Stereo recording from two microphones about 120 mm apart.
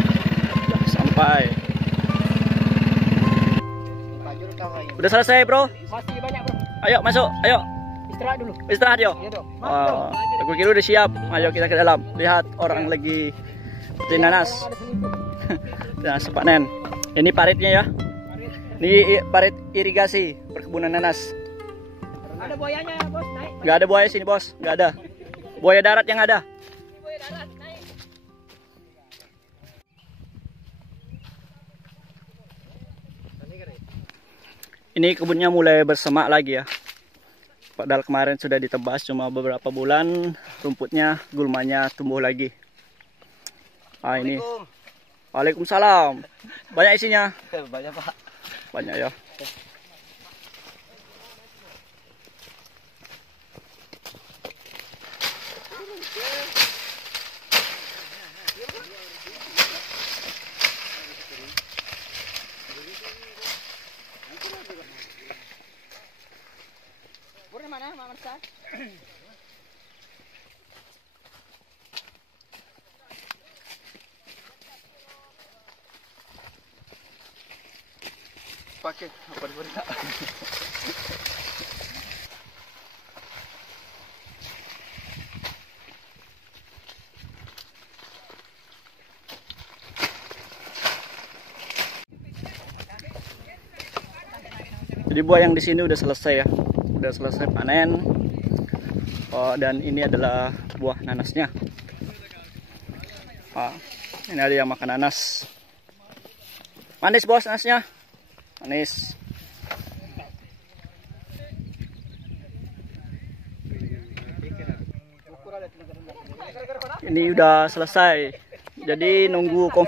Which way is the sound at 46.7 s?
20° right (ahead or behind).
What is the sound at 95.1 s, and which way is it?
Speech, 30° right (ahead or behind).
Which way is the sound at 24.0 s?
30° right (ahead or behind).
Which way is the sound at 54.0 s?
45° right (ahead or behind).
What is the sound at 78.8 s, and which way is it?
Speech, centre (ahead or behind).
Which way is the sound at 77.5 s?
65° left (ahead or behind).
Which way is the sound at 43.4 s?
25° right (ahead or behind).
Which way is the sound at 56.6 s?
Centre (ahead or behind).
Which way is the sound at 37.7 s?
25° right (ahead or behind).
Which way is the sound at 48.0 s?
35° left (ahead or behind).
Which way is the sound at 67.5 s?
40° left (ahead or behind).